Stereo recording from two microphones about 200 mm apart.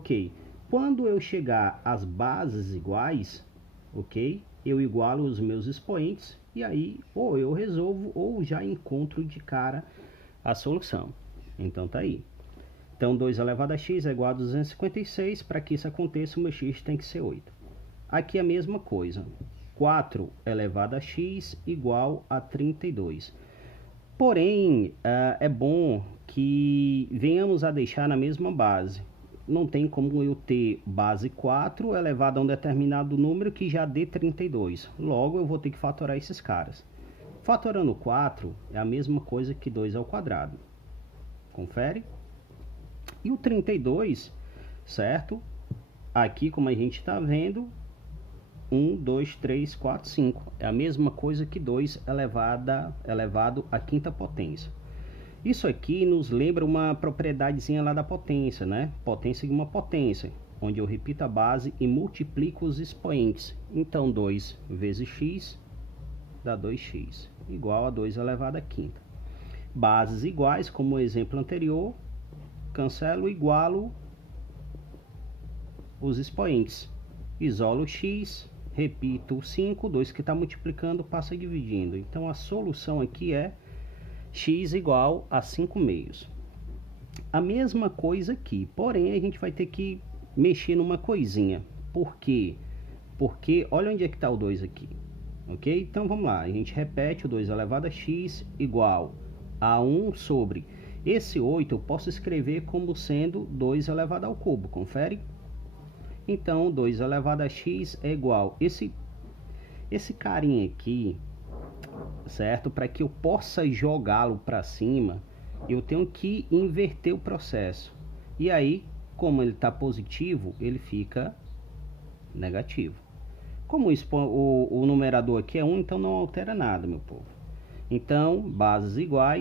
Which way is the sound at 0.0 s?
45° right (ahead or behind).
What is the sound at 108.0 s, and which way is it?
Speech, 45° right (ahead or behind).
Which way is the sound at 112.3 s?
45° right (ahead or behind).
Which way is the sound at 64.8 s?
50° right (ahead or behind).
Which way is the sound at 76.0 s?
50° right (ahead or behind).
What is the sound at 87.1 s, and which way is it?
Speech, 45° right (ahead or behind).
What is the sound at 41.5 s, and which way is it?
Speech, 45° right (ahead or behind).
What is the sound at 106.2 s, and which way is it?
Speech, 50° right (ahead or behind).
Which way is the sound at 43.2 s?
50° right (ahead or behind).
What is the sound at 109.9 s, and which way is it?
Speech, 40° right (ahead or behind).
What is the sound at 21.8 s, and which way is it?
Speech, 50° right (ahead or behind).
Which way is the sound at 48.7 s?
50° right (ahead or behind).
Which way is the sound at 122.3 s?
45° right (ahead or behind).